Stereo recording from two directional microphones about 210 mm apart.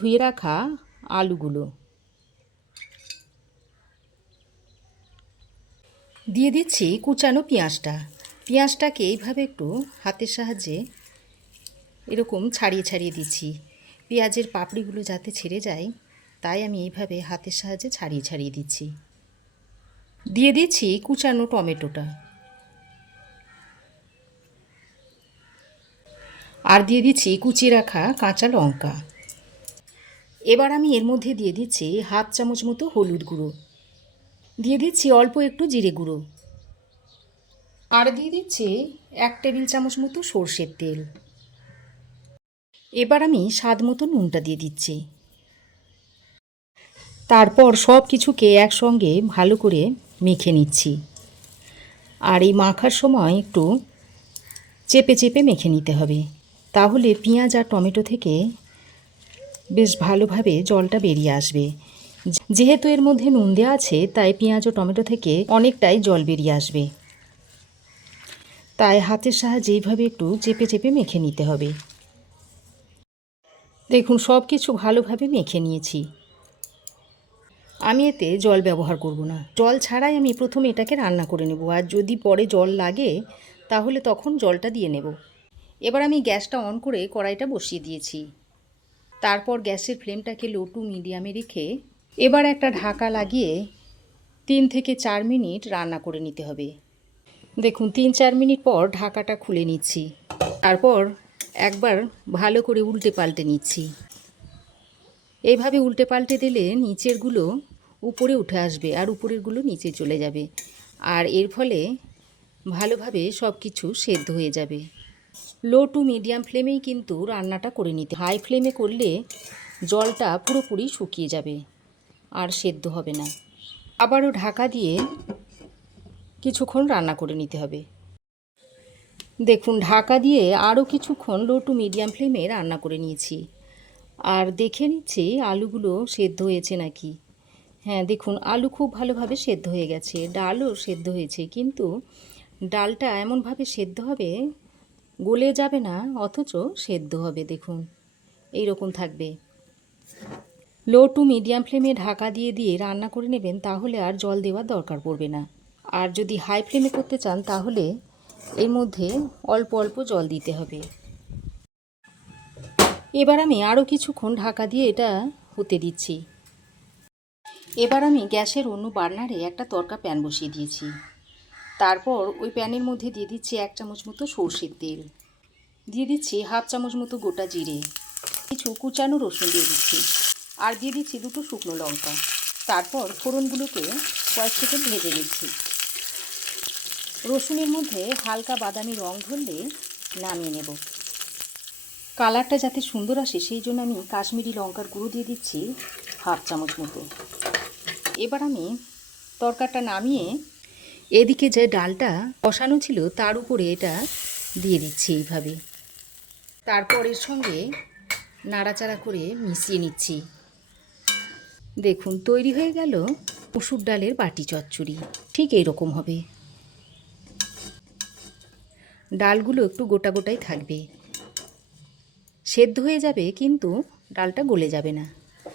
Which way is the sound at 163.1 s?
30° right (ahead or behind).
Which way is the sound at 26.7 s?
40° right (ahead or behind).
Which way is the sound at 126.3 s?
20° right (ahead or behind).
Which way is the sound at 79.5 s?
35° right (ahead or behind).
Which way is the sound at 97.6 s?
25° right (ahead or behind).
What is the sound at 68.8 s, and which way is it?
Speech, 35° right (ahead or behind).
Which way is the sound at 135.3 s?
30° right (ahead or behind).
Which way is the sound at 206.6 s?
50° right (ahead or behind).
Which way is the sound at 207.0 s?
50° right (ahead or behind).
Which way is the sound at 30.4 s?
35° right (ahead or behind).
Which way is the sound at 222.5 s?
40° right (ahead or behind).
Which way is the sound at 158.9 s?
20° right (ahead or behind).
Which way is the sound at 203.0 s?
40° right (ahead or behind).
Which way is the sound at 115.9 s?
35° right (ahead or behind).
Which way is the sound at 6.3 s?
40° right (ahead or behind).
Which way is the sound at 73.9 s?
30° right (ahead or behind).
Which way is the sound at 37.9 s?
45° right (ahead or behind).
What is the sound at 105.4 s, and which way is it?
Speech, 35° right (ahead or behind).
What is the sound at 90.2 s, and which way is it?
A woman's voice, 5° left (ahead or behind).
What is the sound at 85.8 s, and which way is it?
A woman's voice, 5° right (ahead or behind).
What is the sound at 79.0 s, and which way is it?
Speech, 20° right (ahead or behind).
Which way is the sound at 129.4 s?
30° right (ahead or behind).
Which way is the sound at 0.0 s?
25° right (ahead or behind).